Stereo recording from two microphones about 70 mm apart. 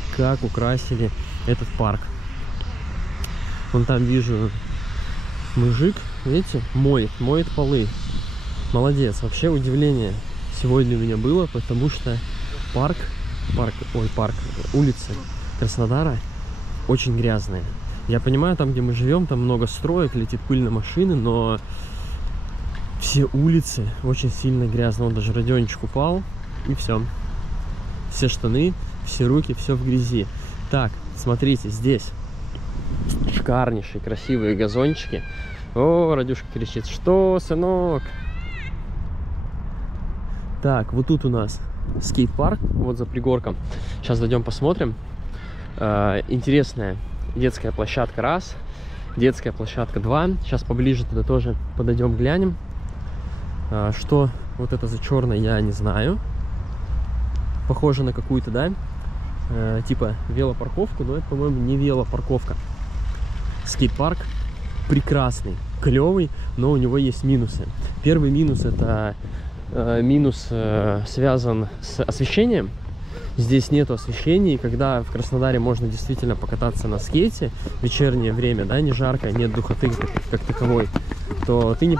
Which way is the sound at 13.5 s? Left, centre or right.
Centre.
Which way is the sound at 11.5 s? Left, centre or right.
Centre.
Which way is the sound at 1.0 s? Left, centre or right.
Left.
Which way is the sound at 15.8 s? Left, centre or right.
Left.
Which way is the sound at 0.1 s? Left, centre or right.
Left.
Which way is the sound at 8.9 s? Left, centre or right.
Left.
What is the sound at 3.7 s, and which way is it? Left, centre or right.
Speech, left.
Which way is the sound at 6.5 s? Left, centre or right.
Left.